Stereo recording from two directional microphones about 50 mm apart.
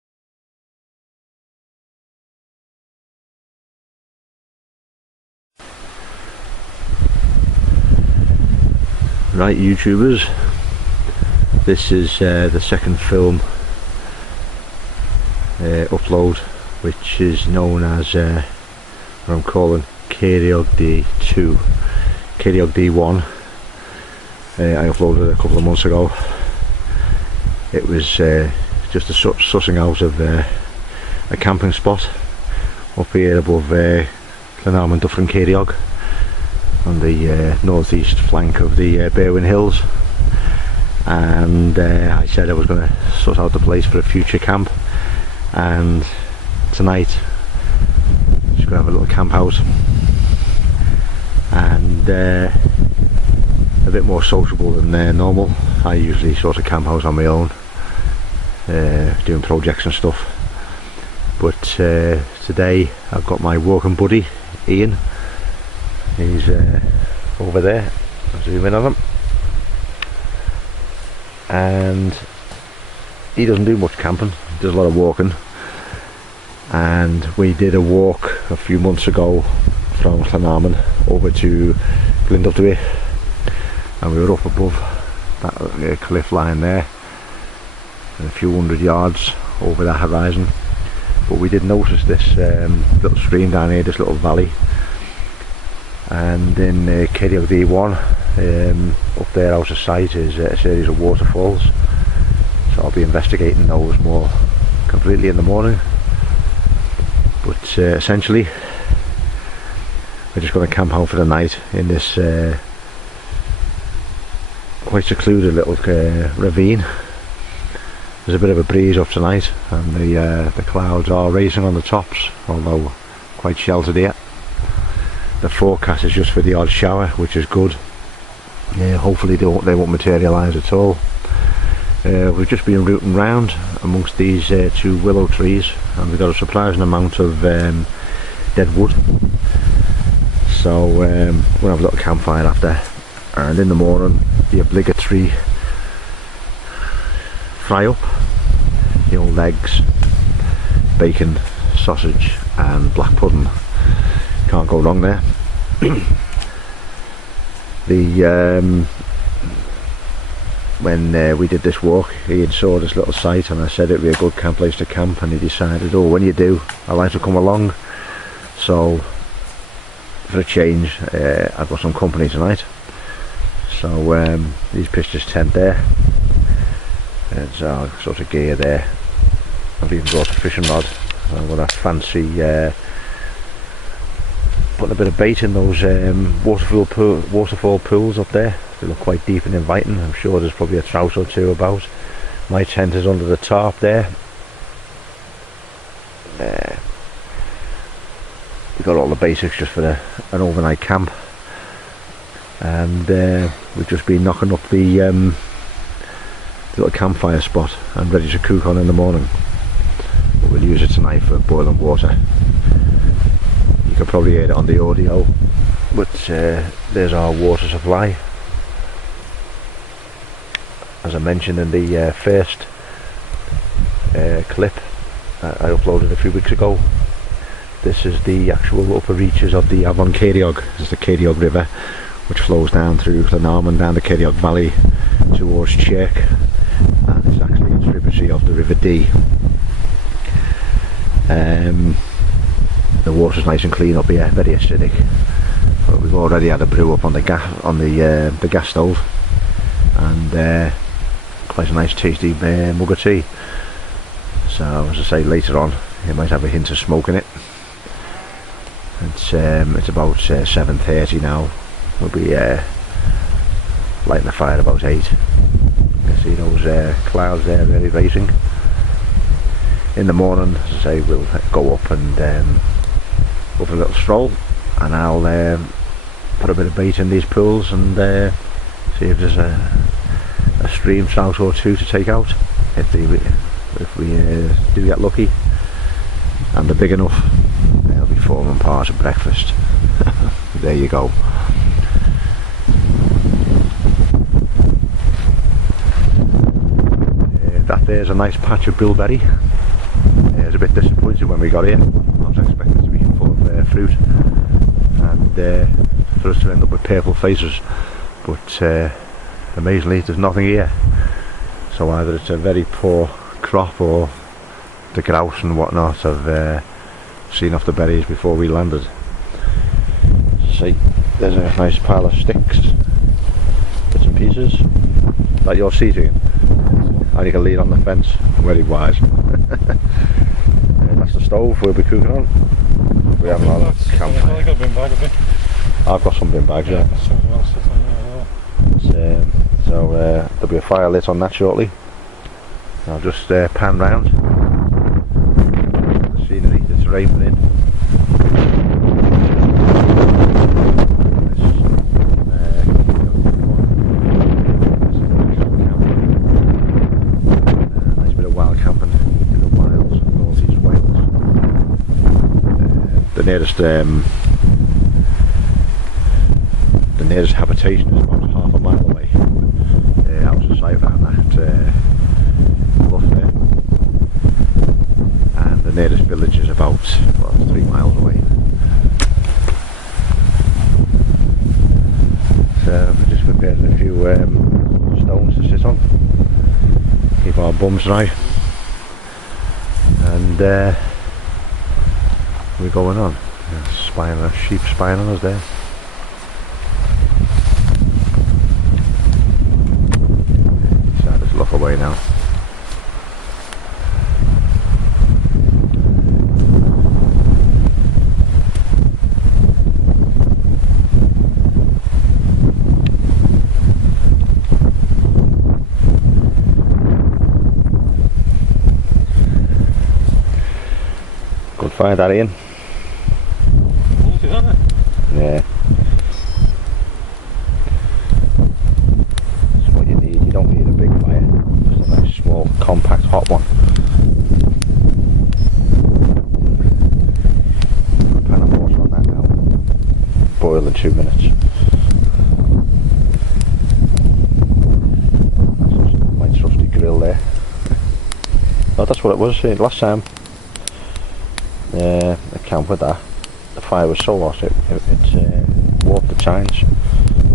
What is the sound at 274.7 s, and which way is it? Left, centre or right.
Speech, right.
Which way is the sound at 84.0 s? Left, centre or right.
Right.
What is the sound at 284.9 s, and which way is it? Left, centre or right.
Speech, right.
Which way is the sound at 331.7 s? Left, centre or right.
Centre.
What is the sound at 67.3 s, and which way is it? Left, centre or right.
Speech, centre.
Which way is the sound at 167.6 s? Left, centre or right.
Centre.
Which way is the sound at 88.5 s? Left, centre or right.
Right.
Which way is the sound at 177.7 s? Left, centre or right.
Centre.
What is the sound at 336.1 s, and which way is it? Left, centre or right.
Speech, right.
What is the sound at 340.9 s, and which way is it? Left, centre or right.
Speech, right.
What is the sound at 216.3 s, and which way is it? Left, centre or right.
Speech, centre.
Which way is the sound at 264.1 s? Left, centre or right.
Right.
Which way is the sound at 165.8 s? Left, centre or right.
Centre.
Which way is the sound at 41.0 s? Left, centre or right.
Right.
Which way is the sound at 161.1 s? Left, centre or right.
Centre.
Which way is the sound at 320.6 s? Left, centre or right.
Right.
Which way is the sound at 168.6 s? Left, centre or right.
Right.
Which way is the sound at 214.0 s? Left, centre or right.
Right.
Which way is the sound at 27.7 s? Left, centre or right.
Right.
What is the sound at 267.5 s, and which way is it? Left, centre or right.
Speech, right.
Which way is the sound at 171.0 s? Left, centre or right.
Centre.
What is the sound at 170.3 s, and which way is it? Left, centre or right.
Speech, right.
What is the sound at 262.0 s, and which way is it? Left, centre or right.
Speech, centre.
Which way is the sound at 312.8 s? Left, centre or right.
Right.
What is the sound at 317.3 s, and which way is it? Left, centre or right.
Speech, right.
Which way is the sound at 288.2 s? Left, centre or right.
Right.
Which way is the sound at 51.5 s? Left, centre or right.
Right.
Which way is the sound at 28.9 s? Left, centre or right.
Centre.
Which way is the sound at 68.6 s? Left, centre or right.
Centre.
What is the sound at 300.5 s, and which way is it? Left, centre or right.
Speech, right.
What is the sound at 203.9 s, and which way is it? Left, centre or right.
Speech, right.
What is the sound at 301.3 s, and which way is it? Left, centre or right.
Speech, right.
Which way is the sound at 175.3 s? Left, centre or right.
Centre.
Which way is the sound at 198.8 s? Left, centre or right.
Centre.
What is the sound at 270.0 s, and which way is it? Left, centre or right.
Speech, right.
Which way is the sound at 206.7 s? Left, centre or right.
Right.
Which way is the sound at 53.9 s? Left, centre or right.
Right.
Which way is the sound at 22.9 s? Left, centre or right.
Right.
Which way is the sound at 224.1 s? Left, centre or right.
Centre.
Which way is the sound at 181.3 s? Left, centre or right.
Centre.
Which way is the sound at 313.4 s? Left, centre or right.
Right.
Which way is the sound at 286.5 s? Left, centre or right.
Right.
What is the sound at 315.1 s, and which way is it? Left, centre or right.
Speech, centre.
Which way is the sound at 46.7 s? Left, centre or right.
Right.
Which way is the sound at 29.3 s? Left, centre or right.
Right.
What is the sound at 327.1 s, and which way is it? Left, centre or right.
Speech, right.